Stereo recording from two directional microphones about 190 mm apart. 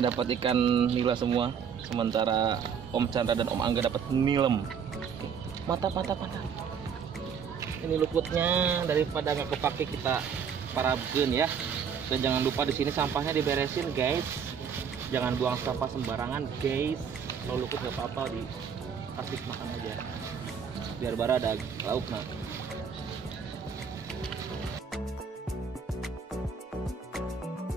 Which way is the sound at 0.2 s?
30° right (ahead or behind).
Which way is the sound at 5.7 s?
20° right (ahead or behind).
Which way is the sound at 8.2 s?
10° right (ahead or behind).